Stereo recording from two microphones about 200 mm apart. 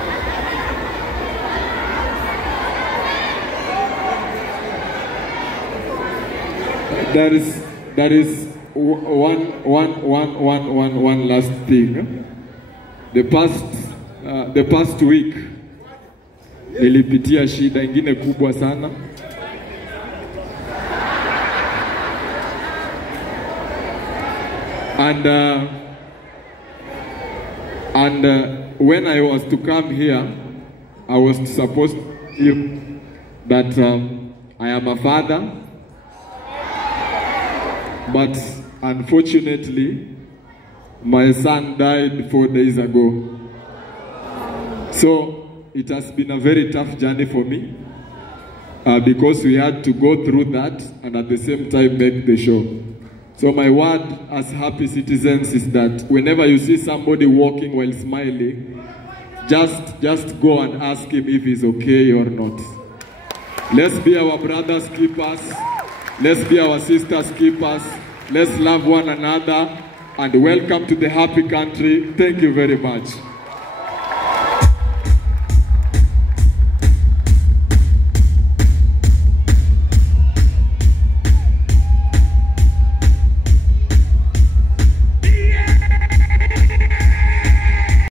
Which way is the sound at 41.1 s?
65° left (ahead or behind).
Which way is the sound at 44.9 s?
65° left (ahead or behind).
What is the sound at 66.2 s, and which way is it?
A man's voice, 65° left (ahead or behind).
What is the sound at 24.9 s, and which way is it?
A man's voice, 65° left (ahead or behind).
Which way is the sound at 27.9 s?
65° left (ahead or behind).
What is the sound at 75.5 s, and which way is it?
Music, 75° left (ahead or behind).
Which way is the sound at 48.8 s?
65° left (ahead or behind).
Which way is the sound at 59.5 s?
65° left (ahead or behind).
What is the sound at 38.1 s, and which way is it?
A man's voice, 65° left (ahead or behind).